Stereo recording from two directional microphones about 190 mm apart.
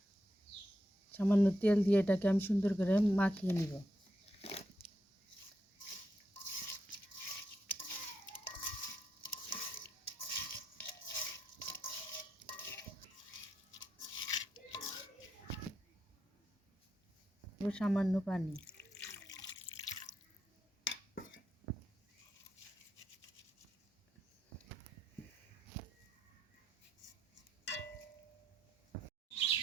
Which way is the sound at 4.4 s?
30° left (ahead or behind).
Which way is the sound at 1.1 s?
10° left (ahead or behind).